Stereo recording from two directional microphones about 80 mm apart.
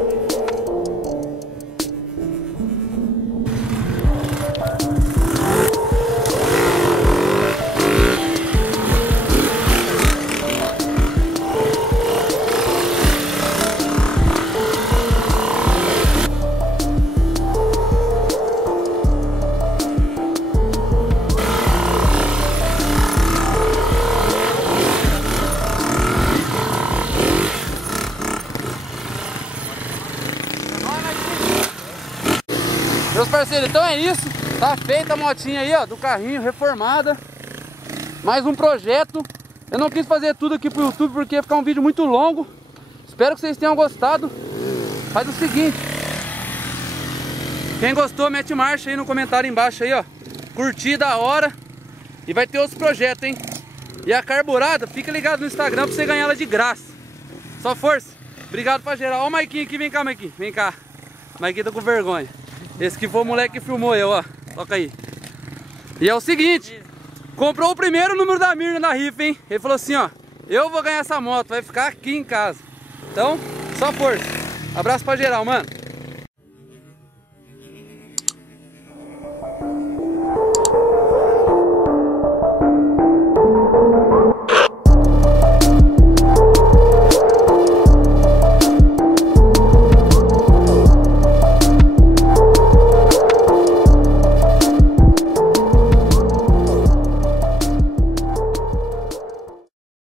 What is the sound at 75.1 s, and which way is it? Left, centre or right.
Speech, centre.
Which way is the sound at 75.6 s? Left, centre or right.
Left.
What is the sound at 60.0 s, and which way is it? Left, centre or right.
Speech, centre.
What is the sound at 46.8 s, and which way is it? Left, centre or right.
Vehicle, left.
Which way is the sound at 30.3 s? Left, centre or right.
Left.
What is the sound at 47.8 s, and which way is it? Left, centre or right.
Speech, centre.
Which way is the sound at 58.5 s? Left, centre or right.
Centre.